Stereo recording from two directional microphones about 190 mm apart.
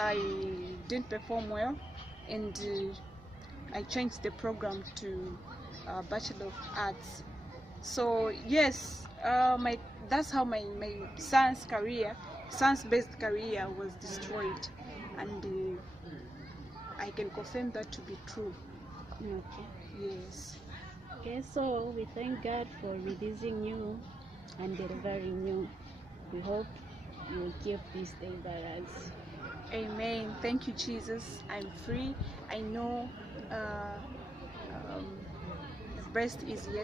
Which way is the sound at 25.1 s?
30° right (ahead or behind).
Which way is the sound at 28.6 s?
30° right (ahead or behind).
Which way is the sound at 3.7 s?
Centre (ahead or behind).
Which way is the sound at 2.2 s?
Centre (ahead or behind).